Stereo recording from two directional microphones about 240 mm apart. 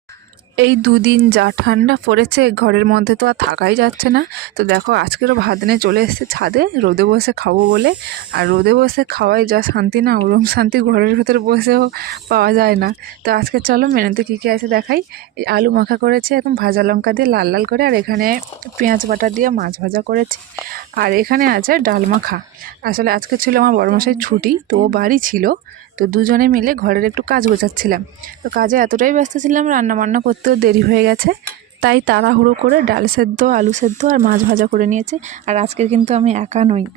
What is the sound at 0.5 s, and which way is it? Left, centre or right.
A woman's voice, right.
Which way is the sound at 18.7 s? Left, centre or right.
Right.